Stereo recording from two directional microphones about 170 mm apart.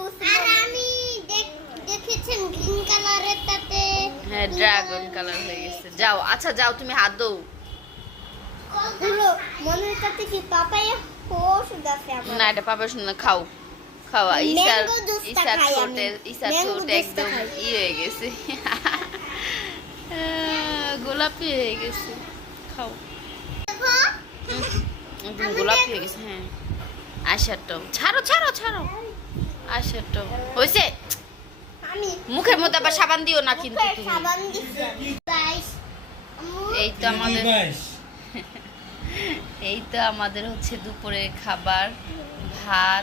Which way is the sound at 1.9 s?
25° right (ahead or behind).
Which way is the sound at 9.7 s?
50° right (ahead or behind).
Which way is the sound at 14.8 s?
30° right (ahead or behind).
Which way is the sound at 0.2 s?
55° right (ahead or behind).